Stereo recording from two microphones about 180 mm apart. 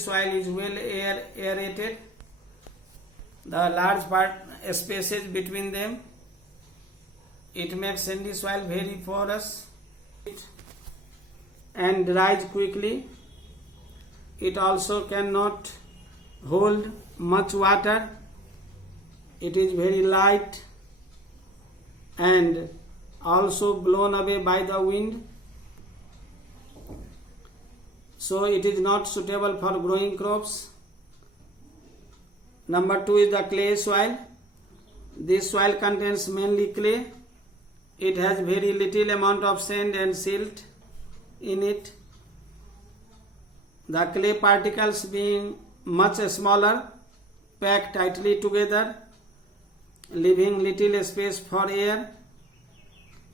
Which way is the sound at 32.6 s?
30° left (ahead or behind).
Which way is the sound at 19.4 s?
25° left (ahead or behind).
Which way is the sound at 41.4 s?
25° left (ahead or behind).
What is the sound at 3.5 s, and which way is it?
Speech, 10° left (ahead or behind).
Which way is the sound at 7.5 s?
10° left (ahead or behind).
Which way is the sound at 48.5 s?
25° left (ahead or behind).